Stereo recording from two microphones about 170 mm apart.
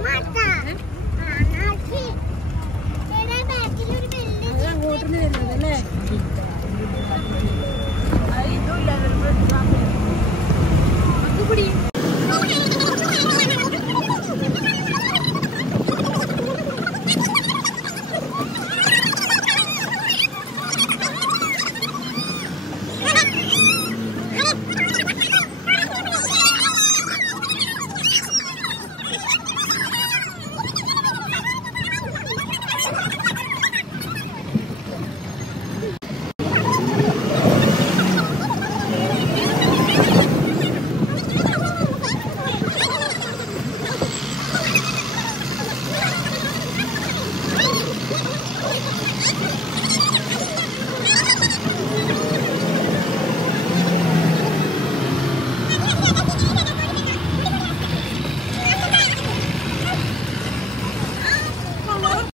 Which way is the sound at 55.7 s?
30° left (ahead or behind).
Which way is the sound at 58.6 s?
30° left (ahead or behind).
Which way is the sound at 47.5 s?
25° left (ahead or behind).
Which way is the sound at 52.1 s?
25° left (ahead or behind).